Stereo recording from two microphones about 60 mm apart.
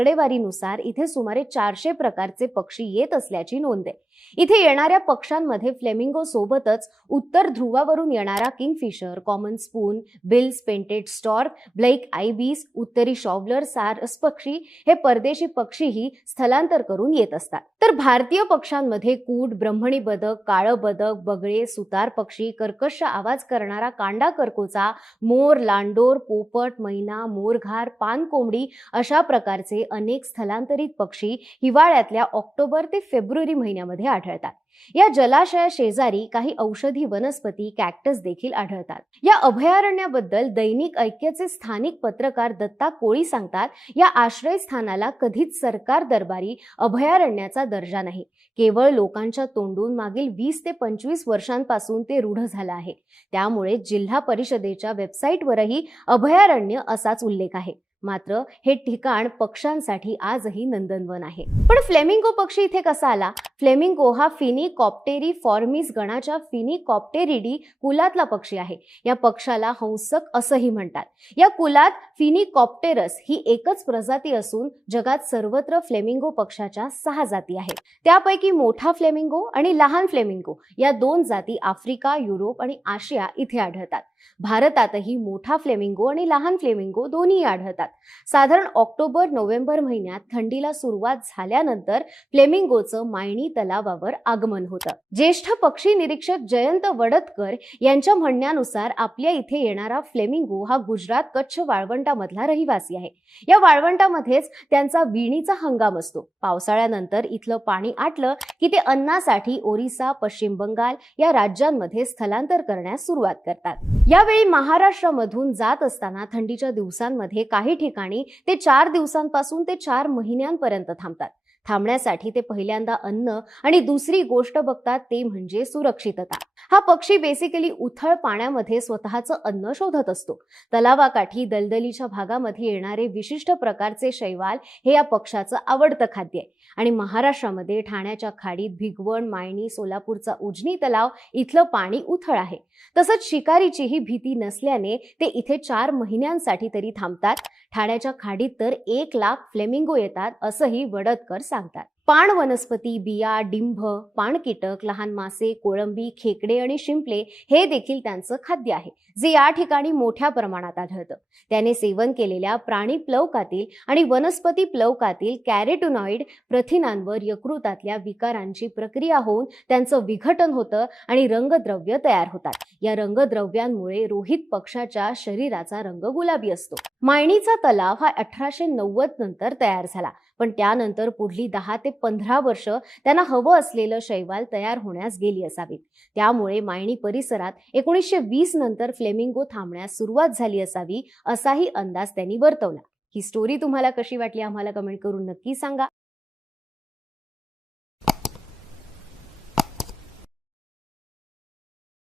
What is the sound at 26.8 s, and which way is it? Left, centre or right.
Speech, centre.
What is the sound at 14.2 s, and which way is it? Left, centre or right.
A woman's voice, right.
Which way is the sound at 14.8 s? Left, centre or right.
Centre.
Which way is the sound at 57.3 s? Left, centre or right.
Centre.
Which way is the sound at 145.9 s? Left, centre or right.
Centre.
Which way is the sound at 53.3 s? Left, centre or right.
Centre.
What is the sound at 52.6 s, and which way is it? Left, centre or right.
A woman's voice, right.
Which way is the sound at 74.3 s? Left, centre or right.
Centre.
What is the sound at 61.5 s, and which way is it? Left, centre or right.
Speech, centre.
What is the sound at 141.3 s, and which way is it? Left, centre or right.
A woman's voice, centre.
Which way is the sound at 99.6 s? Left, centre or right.
Centre.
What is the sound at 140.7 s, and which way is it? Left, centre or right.
A woman's voice, right.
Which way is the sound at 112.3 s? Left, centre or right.
Centre.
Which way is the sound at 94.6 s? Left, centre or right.
Centre.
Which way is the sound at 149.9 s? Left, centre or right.
Right.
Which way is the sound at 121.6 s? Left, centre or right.
Centre.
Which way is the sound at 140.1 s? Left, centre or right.
Centre.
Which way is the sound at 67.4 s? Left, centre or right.
Centre.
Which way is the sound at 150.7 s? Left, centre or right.
Right.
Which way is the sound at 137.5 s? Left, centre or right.
Centre.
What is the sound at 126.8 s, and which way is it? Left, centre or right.
Speech, centre.